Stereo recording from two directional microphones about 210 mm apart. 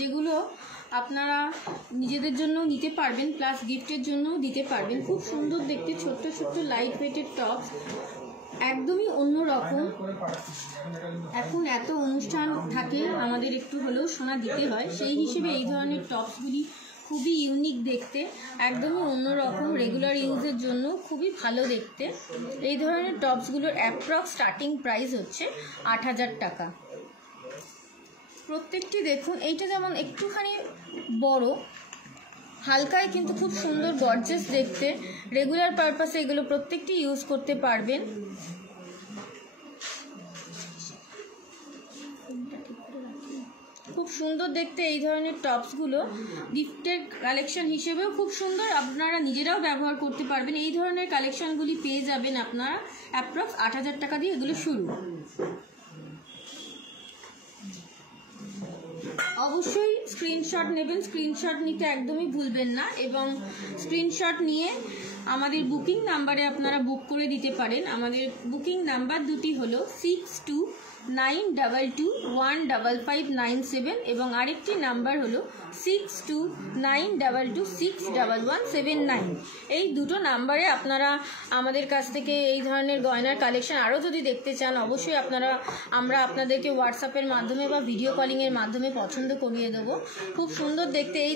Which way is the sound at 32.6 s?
50° left (ahead or behind).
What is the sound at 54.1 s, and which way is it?
A woman's voice, 50° left (ahead or behind).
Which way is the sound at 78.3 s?
55° left (ahead or behind).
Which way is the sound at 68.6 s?
50° left (ahead or behind).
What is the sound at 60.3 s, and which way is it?
A woman's voice, 50° left (ahead or behind).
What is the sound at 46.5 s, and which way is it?
A woman's voice, 50° left (ahead or behind).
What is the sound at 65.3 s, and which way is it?
A woman's voice, 50° left (ahead or behind).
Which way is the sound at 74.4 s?
55° left (ahead or behind).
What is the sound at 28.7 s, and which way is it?
A woman's voice, 50° left (ahead or behind).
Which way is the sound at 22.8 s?
50° left (ahead or behind).